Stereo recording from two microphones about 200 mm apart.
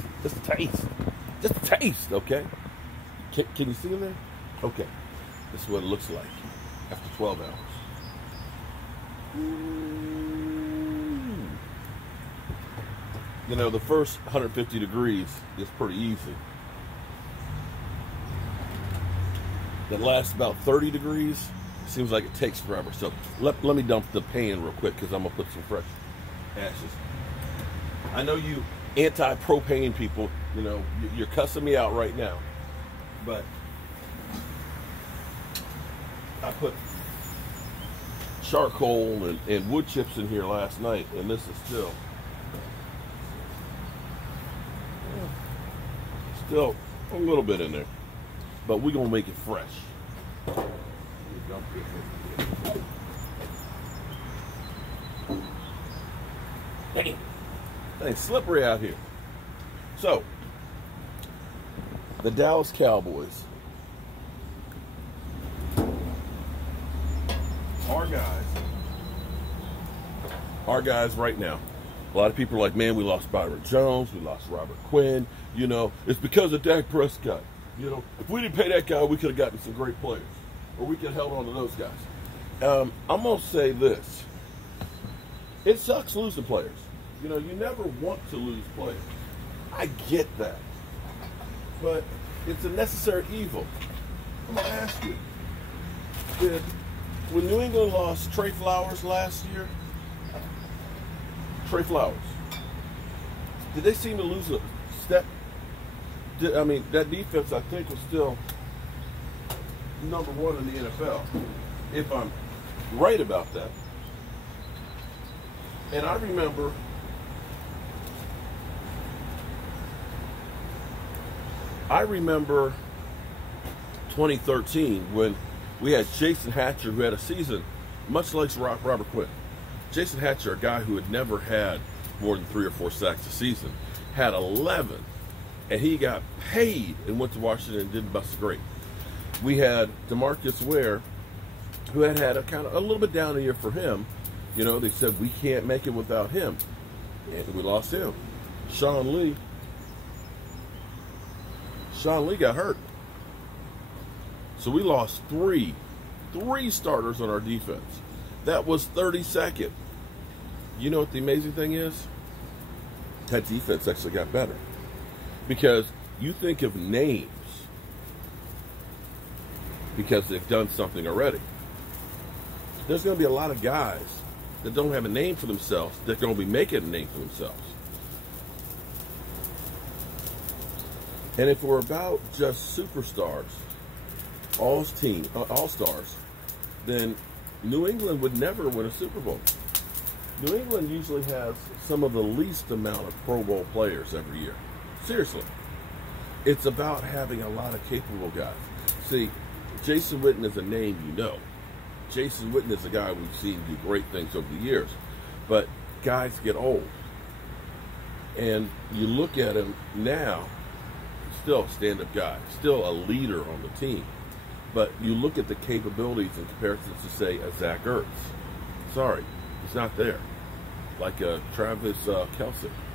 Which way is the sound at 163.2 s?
15° right (ahead or behind).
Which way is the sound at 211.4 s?
5° right (ahead or behind).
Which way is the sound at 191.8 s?
15° right (ahead or behind).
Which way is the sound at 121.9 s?
5° right (ahead or behind).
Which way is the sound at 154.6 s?
5° right (ahead or behind).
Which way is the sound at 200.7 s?
5° right (ahead or behind).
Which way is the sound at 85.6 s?
20° right (ahead or behind).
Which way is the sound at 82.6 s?
5° left (ahead or behind).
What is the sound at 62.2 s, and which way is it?
Speech, 20° right (ahead or behind).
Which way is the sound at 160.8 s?
5° right (ahead or behind).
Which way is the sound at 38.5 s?
5° right (ahead or behind).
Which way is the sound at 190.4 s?
10° right (ahead or behind).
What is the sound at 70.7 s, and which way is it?
A man's voice, 15° left (ahead or behind).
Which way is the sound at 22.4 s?
Centre (ahead or behind).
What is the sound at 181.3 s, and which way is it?
Speech, 15° right (ahead or behind).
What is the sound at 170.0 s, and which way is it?
Speech, 10° right (ahead or behind).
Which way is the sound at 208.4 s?
15° right (ahead or behind).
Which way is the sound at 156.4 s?
5° right (ahead or behind).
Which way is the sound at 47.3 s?
Centre (ahead or behind).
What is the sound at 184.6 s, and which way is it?
Speech, 15° right (ahead or behind).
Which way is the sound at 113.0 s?
5° right (ahead or behind).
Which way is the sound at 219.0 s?
10° right (ahead or behind).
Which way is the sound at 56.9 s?
25° right (ahead or behind).